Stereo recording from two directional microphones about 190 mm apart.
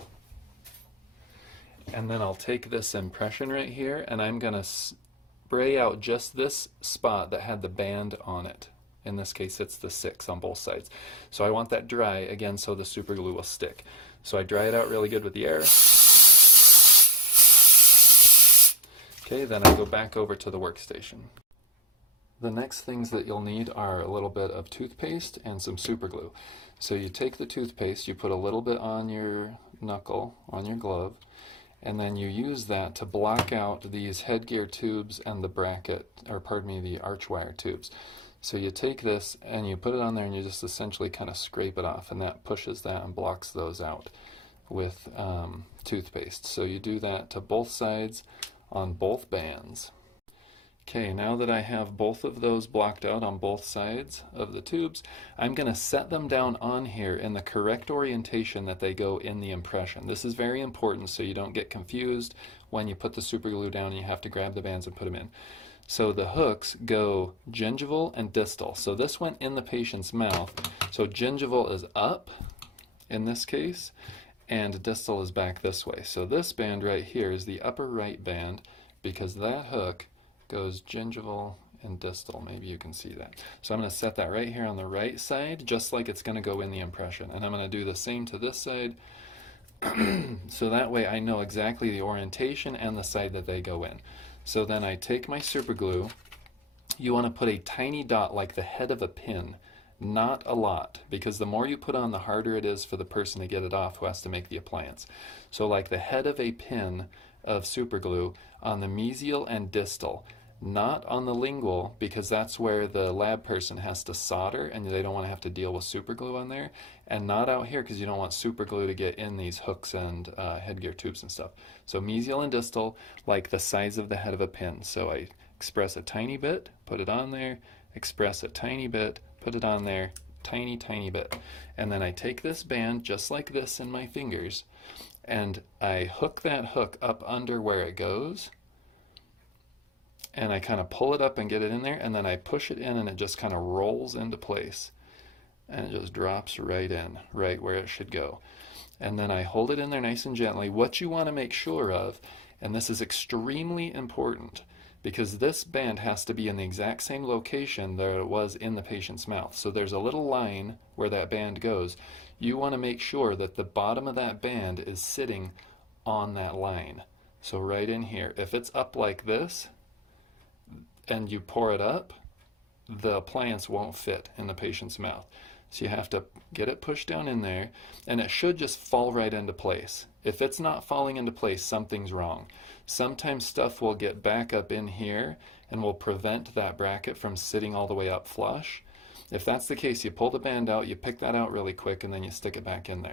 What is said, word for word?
And then I'll take this impression right here and I'm going to spray out just this spot that had the band on it. In this case it's the six on both sides. So I want that dry again so the super glue will stick. So I dry it out really good with the air. Okay, then I go back over to the workstation. The next things that you'll need are a little bit of toothpaste and some super glue. So you take the toothpaste, you put a little bit on your knuckle, on your glove, and then you use that to block out these headgear tubes and the bracket, or pardon me, the arch wire tubes. So you take this and you put it on there and you just essentially kind of scrape it off, and that pushes that and blocks those out with um, toothpaste. So you do that to both sides on both bands. Okay, now that I have both of those blocked out on both sides of the tubes, I'm going to set them down on here in the correct orientation that they go in the impression. This is very important so you don't get confused when you put the super glue down and you have to grab the bands and put them in. So the hooks go gingival and distal. So this went in the patient's mouth. So gingival is up in this case, and distal is back this way. So this band right here is the upper right band because that hook goes gingival and distal. Maybe you can see that. So I'm going to set that right here on the right side, just like it's going to go in the impression. And I'm going to do the same to this side, so that way I know exactly the orientation and the side that they go in. So then I take my super glue. You want to put a tiny dot like the head of a pin, not a lot, because the more you put on, the harder it is for the person to get it off who has to make the appliance. So like the head of a pin of super glue on the mesial and distal, not on the lingual, because that's where the lab person has to solder and they don't want to have to deal with super glue on there, and not out here because you don't want super glue to get in these hooks and uh, headgear tubes and stuff. So mesial and distal, like the size of the head of a pin. So I express a tiny bit, put it on there, express a tiny bit, put it on there, tiny tiny bit, and then I take this band just like this in my fingers and I hook that hook up under where it goes, and I kind of pull it up and get it in there, and then I push it in and it just kind of rolls into place and it just drops right in, right where it should go. And then I hold it in there nice and gently. What you want to make sure of, and this is extremely important, because this band has to be in the exact same location that it was in the patient's mouth. So there's a little line where that band goes. You want to make sure that the bottom of that band is sitting on that line. So right in here. If it's up like this and you pour it up, the appliance won't fit in the patient's mouth. So you have to get it pushed down in there, and it should just fall right into place. If it's not falling into place, something's wrong. Sometimes stuff will get back up in here and will prevent that bracket from sitting all the way up flush. If that's the case, you pull the band out, you pick that out really quick, and then you stick it back in there.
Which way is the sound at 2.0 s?
35° left (ahead or behind).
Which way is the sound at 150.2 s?
35° left (ahead or behind).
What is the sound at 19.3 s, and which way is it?
Speech, 30° left (ahead or behind).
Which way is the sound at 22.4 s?
15° left (ahead or behind).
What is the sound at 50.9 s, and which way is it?
Speech, 35° left (ahead or behind).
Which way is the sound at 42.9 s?
20° left (ahead or behind).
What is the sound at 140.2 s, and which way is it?
Speech, 40° left (ahead or behind).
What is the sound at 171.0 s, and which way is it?
Speech, 35° left (ahead or behind).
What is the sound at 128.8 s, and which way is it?
Speech, 35° left (ahead or behind).